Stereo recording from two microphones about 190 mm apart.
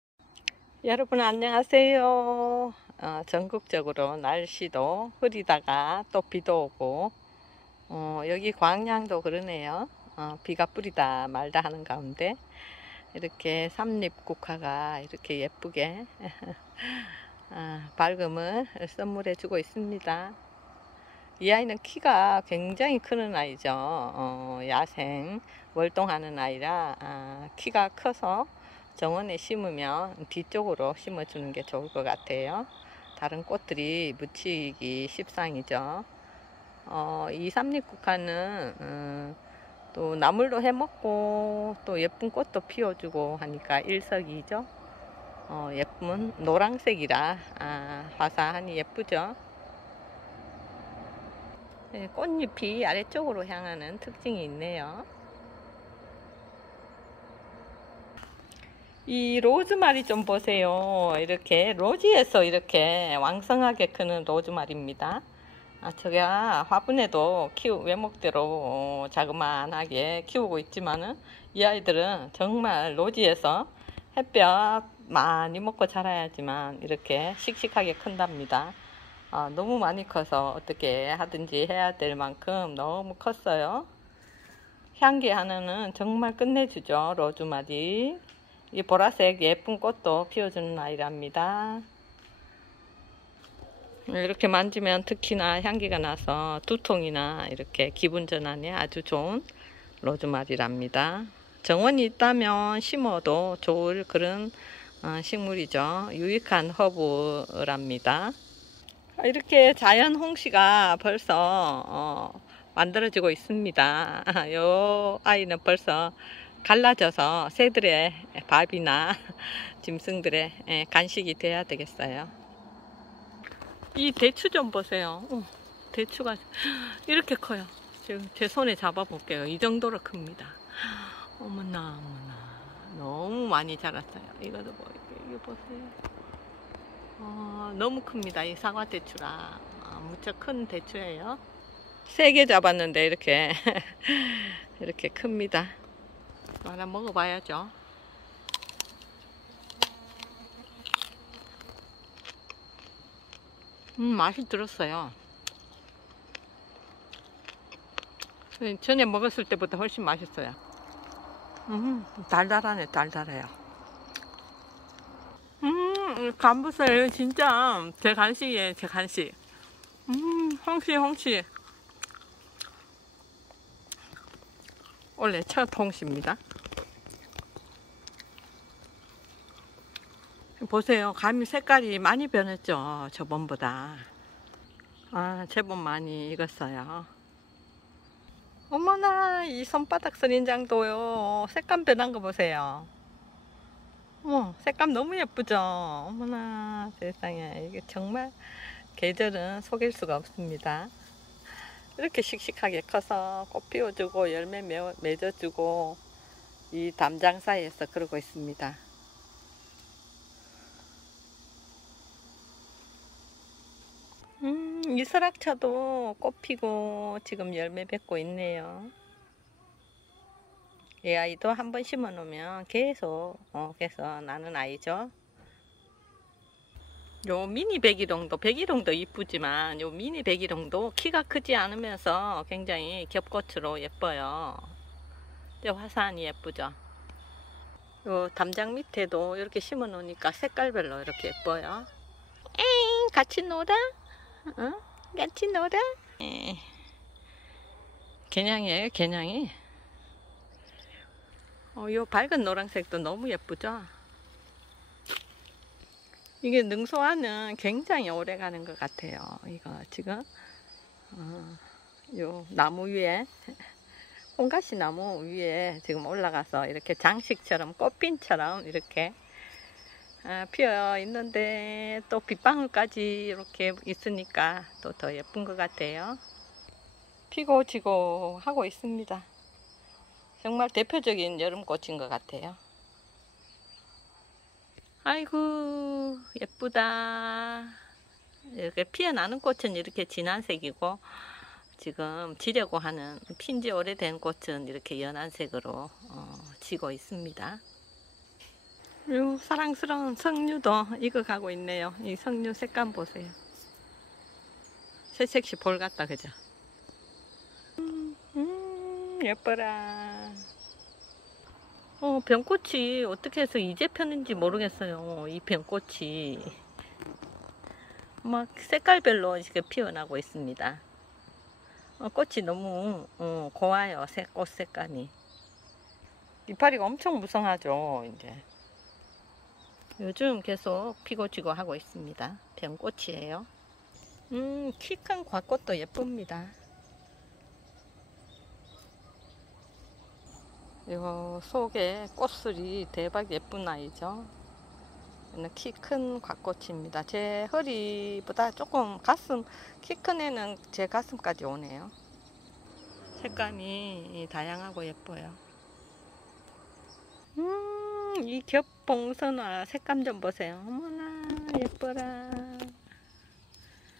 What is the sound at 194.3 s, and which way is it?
Speech, centre (ahead or behind).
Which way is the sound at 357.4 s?
Centre (ahead or behind).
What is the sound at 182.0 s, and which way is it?
Speech, 5° right (ahead or behind).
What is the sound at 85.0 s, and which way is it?
Speech, 10° left (ahead or behind).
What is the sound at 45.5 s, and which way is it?
Speech, 5° right (ahead or behind).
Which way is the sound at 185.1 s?
5° left (ahead or behind).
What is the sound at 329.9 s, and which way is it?
Speech, 10° right (ahead or behind).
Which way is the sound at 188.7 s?
Centre (ahead or behind).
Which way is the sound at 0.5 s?
10° right (ahead or behind).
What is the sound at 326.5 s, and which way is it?
Speech, 10° right (ahead or behind).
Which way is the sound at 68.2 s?
5° left (ahead or behind).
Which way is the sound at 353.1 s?
Centre (ahead or behind).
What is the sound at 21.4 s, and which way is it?
Speech, centre (ahead or behind).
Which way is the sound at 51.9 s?
5° right (ahead or behind).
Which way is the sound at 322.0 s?
5° right (ahead or behind).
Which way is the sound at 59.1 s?
5° left (ahead or behind).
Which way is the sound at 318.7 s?
5° right (ahead or behind).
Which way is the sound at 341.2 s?
Centre (ahead or behind).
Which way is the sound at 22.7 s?
Centre (ahead or behind).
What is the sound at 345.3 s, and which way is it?
Speech, centre (ahead or behind).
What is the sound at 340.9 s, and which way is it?
Speech, centre (ahead or behind).